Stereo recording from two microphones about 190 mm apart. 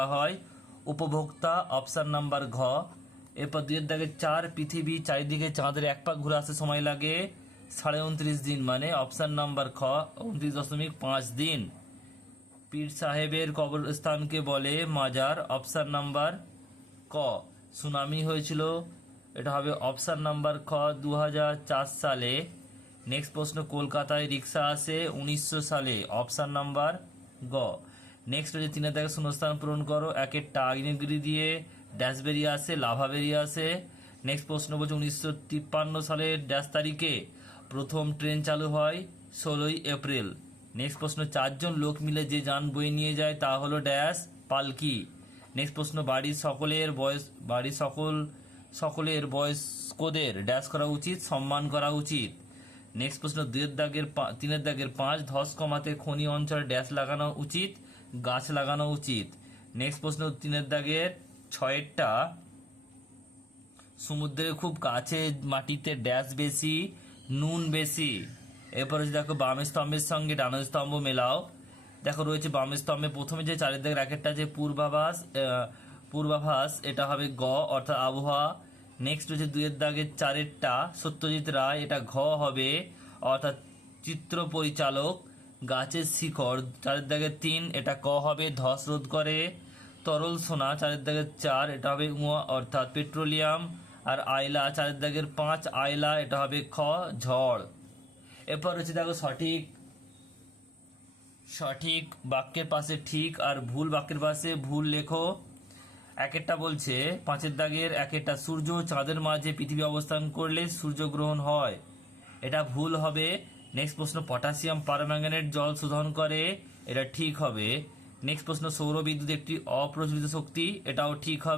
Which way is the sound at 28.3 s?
10° left (ahead or behind).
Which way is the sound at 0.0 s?
10° left (ahead or behind).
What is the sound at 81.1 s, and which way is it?
Speech, 10° left (ahead or behind).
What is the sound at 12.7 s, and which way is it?
A man's voice, 10° left (ahead or behind).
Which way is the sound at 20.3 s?
10° left (ahead or behind).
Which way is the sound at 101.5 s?
25° left (ahead or behind).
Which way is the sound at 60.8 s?
10° left (ahead or behind).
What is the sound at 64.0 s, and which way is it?
A man's voice, 10° left (ahead or behind).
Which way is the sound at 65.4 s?
25° left (ahead or behind).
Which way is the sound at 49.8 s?
30° left (ahead or behind).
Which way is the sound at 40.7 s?
10° left (ahead or behind).